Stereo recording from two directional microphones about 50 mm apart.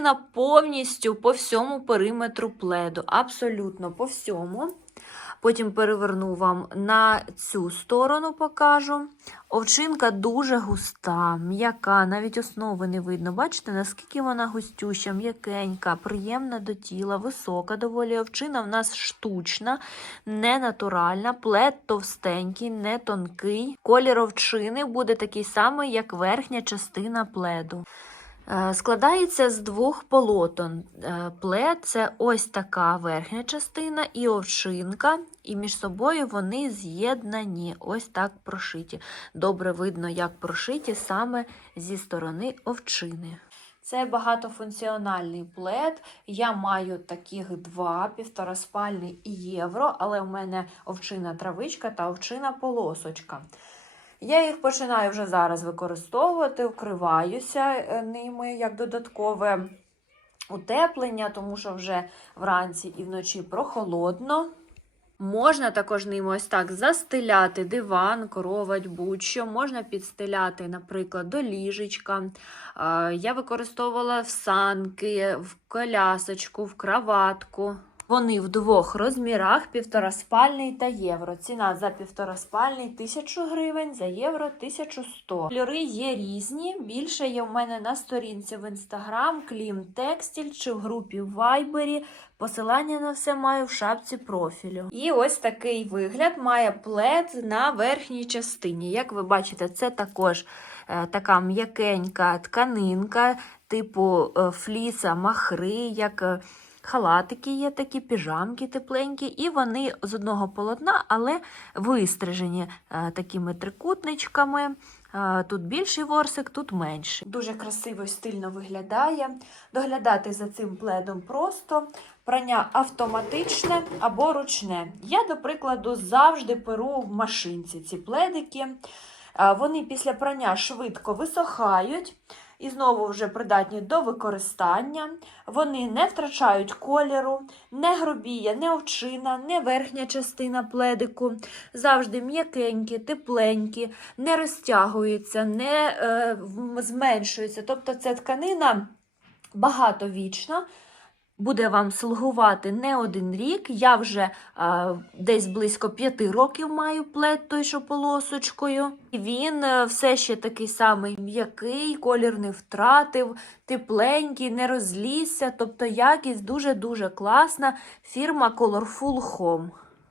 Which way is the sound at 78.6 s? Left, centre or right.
Left.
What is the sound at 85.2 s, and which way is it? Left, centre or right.
A woman's voice, left.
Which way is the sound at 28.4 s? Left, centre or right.
Left.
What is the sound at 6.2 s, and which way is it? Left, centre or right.
Speech, left.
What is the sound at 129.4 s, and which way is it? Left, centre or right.
A woman's voice, centre.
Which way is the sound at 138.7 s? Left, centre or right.
Centre.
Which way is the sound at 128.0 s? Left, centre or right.
Centre.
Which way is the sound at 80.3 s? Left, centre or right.
Left.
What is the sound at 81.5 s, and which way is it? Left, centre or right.
A woman's voice, left.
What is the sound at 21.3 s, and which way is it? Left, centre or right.
Speech, left.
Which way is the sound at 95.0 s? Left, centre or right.
Centre.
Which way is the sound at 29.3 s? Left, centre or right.
Left.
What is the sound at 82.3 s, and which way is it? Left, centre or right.
A woman's voice, left.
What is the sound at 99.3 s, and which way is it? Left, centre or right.
A woman's voice, left.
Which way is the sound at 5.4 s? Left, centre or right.
Left.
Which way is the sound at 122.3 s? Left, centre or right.
Left.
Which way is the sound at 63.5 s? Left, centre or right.
Left.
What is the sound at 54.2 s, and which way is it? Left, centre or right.
A woman's voice, left.